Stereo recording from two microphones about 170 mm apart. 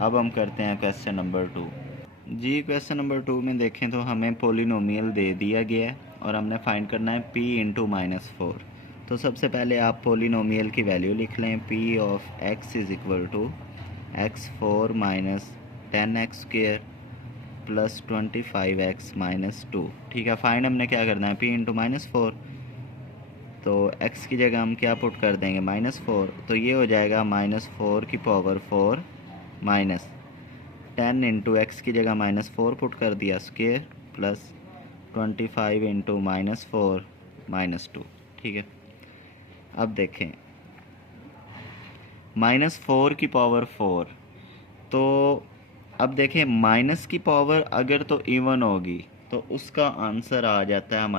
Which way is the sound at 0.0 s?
45° left (ahead or behind).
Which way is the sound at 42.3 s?
45° left (ahead or behind).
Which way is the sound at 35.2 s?
45° left (ahead or behind).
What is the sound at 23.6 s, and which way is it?
Speech, 50° left (ahead or behind).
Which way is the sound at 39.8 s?
50° left (ahead or behind).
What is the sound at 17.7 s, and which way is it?
Speech, 50° left (ahead or behind).